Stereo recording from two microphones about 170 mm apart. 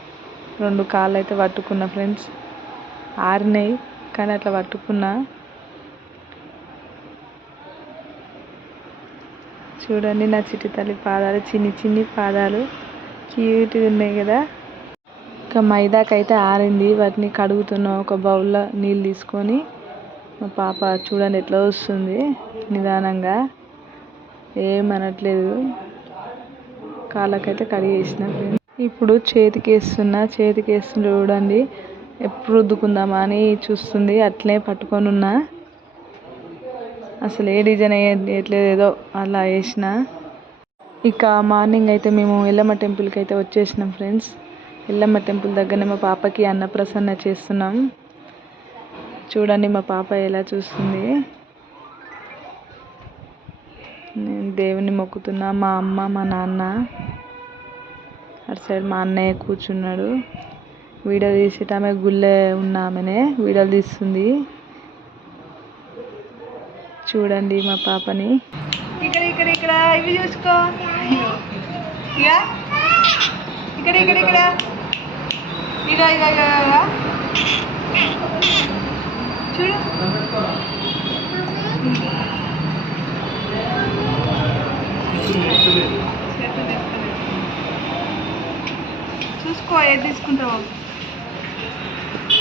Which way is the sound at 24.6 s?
15° right (ahead or behind).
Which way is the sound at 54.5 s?
10° right (ahead or behind).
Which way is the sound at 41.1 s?
30° right (ahead or behind).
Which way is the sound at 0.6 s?
10° right (ahead or behind).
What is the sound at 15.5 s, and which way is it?
Speech, 25° right (ahead or behind).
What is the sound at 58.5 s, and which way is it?
Speech, 10° right (ahead or behind).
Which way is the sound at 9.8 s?
10° right (ahead or behind).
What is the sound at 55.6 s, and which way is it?
Speech, 10° right (ahead or behind).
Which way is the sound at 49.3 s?
5° right (ahead or behind).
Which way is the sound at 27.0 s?
15° right (ahead or behind).